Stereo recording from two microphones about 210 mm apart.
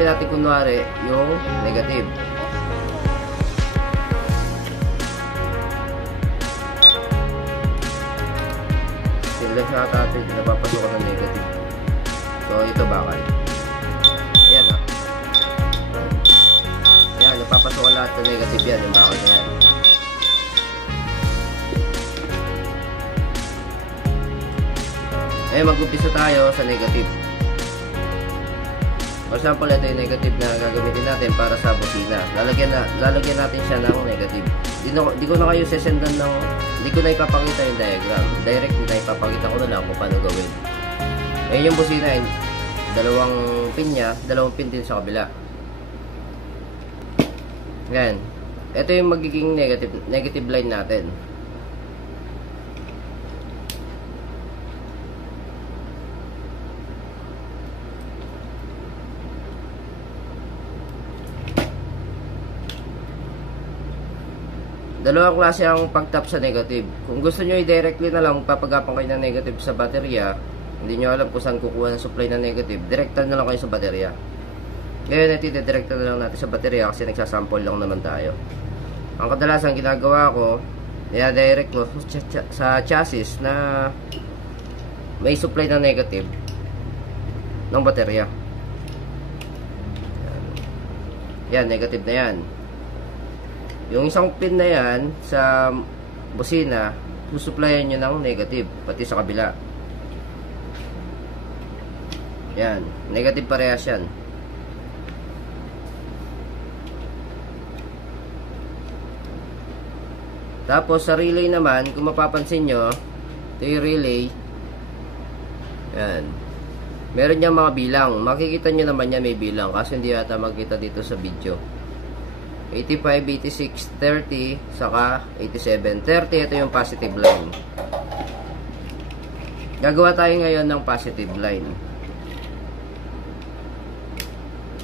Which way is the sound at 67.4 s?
60° right (ahead or behind).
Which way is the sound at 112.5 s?
60° right (ahead or behind).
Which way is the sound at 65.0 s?
60° right (ahead or behind).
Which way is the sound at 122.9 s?
60° right (ahead or behind).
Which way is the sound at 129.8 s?
60° right (ahead or behind).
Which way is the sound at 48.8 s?
60° right (ahead or behind).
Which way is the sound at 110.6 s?
60° right (ahead or behind).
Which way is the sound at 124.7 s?
60° right (ahead or behind).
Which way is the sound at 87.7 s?
60° right (ahead or behind).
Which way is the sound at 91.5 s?
65° right (ahead or behind).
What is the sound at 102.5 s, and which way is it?
Speech, 60° right (ahead or behind).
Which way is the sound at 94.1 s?
60° right (ahead or behind).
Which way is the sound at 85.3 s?
60° right (ahead or behind).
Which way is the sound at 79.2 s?
60° right (ahead or behind).